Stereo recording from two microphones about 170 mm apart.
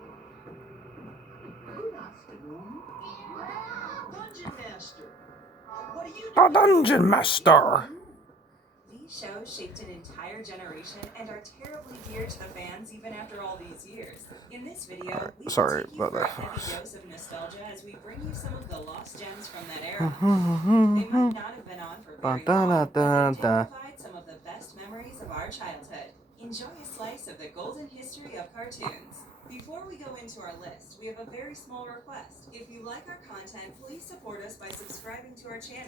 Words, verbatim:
Good afternoon. Dungeon Master. What are you doing? A Dungeon Master. These shows shaped an entire generation and are terribly dear to the fans even after all these years. In this video, we Sorry take you for a heavy dose of nostalgia as we bring you some of the lost gems from that era. They might not have been on for very long, but they typified some of the best memories of our childhood. Enjoy a slice of the golden history of cartoons. Before we go into our list, we have a very small request. If you like our content, please support us by subscribing to our channel.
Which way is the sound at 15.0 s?
20° left (ahead or behind).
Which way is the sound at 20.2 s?
25° left (ahead or behind).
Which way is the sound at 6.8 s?
30° left (ahead or behind).